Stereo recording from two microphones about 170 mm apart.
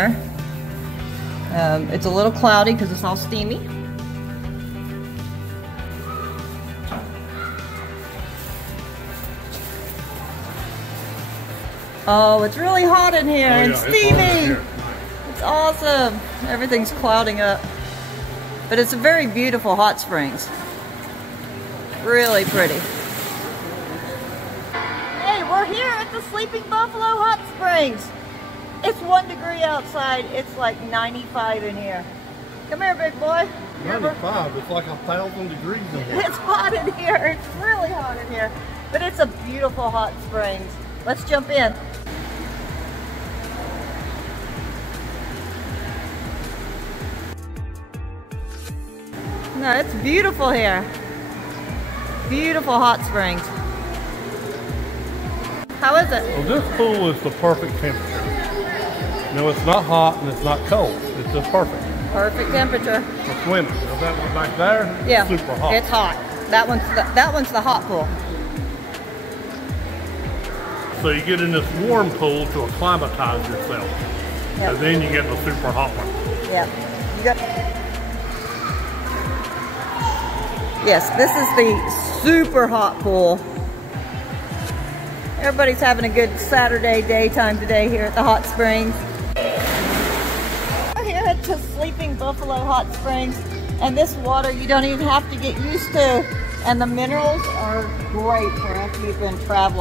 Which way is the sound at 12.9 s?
35° left (ahead or behind).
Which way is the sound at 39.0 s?
Centre (ahead or behind).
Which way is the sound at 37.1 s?
Centre (ahead or behind).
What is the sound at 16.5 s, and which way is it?
Speech, 5° left (ahead or behind).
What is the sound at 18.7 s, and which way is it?
Speech, 5° left (ahead or behind).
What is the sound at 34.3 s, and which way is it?
Speech, 30° left (ahead or behind).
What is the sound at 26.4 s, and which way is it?
Speech, centre (ahead or behind).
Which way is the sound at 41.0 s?
Centre (ahead or behind).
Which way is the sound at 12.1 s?
10° left (ahead or behind).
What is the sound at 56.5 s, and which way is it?
Speech, 10° left (ahead or behind).